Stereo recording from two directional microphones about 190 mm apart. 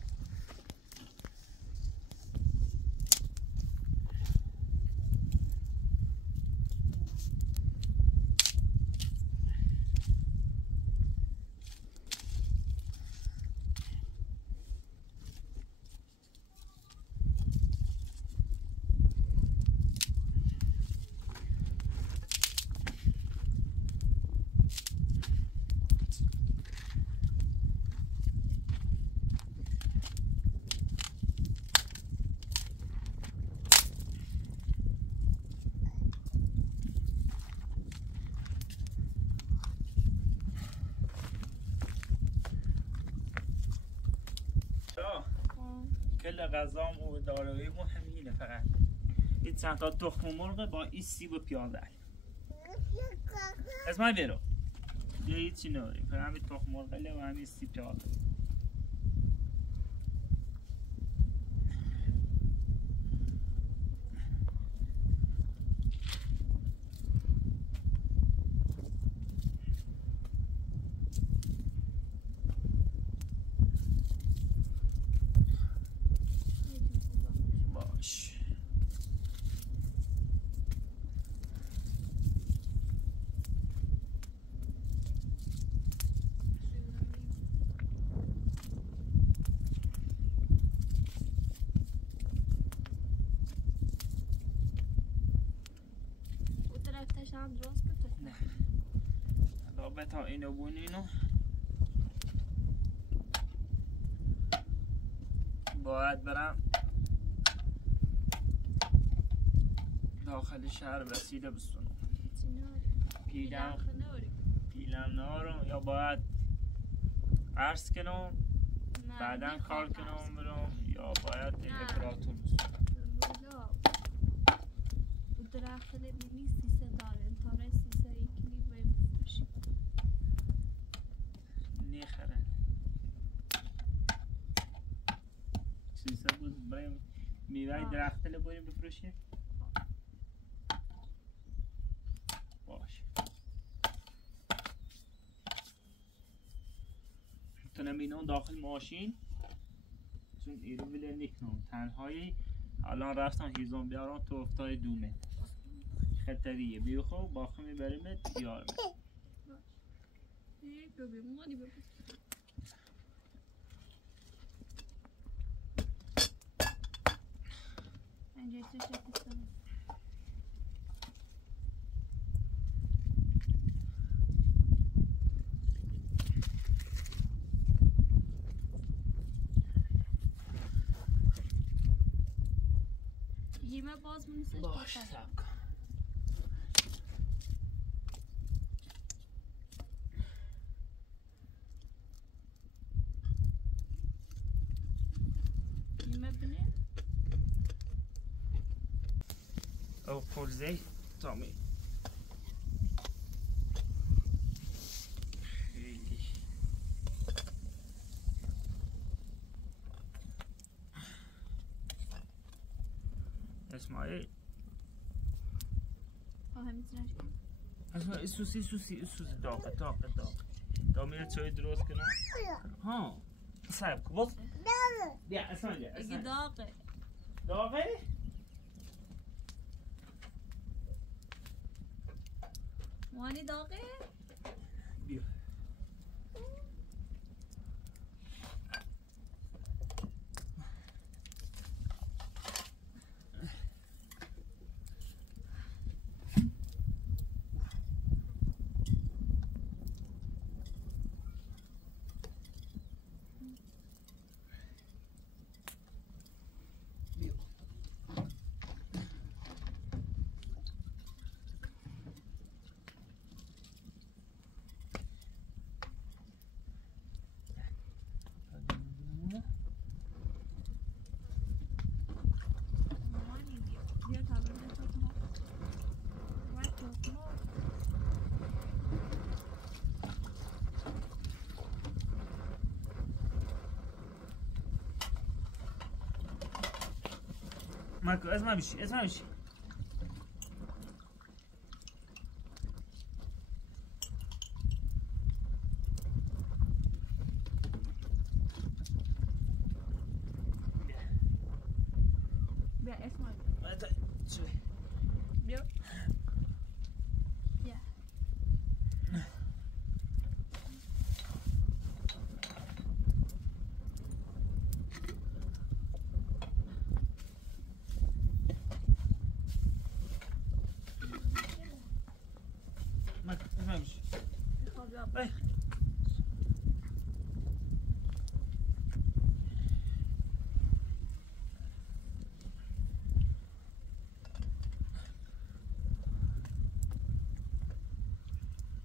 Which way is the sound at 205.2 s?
5° left (ahead or behind).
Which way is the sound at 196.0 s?
Centre (ahead or behind).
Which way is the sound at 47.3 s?
Centre (ahead or behind).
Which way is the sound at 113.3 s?
5° left (ahead or behind).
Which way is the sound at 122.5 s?
25° left (ahead or behind).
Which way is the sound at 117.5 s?
Centre (ahead or behind).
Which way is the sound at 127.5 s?
5° left (ahead or behind).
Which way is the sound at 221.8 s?
15° left (ahead or behind).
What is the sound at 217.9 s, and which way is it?
Speech, 10° left (ahead or behind).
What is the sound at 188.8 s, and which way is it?
Typing, 5° right (ahead or behind).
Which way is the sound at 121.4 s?
Centre (ahead or behind).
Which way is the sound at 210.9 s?
5° left (ahead or behind).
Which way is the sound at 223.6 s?
15° left (ahead or behind).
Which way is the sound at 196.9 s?
Centre (ahead or behind).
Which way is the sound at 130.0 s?
30° left (ahead or behind).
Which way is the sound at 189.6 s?
5° left (ahead or behind).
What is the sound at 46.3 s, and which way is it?
Speech, 40° right (ahead or behind).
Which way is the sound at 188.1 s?
5° left (ahead or behind).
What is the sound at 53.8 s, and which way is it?
Speech, centre (ahead or behind).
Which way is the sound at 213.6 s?
Centre (ahead or behind).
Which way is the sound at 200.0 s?
Centre (ahead or behind).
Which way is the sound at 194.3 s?
Centre (ahead or behind).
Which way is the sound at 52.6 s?
15° left (ahead or behind).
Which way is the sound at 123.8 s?
25° left (ahead or behind).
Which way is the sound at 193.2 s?
5° left (ahead or behind).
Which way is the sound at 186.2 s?
25° left (ahead or behind).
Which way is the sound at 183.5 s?
Centre (ahead or behind).